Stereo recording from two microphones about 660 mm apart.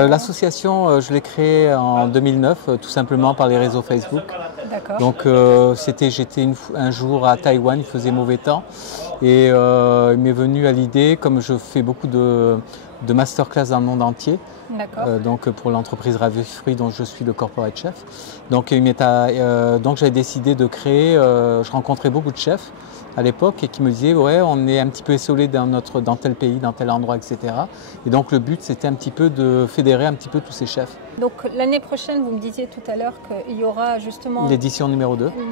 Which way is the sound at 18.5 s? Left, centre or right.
Left.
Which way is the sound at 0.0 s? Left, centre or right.
Left.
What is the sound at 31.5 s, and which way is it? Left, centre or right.
Speech, right.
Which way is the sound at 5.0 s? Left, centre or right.
Left.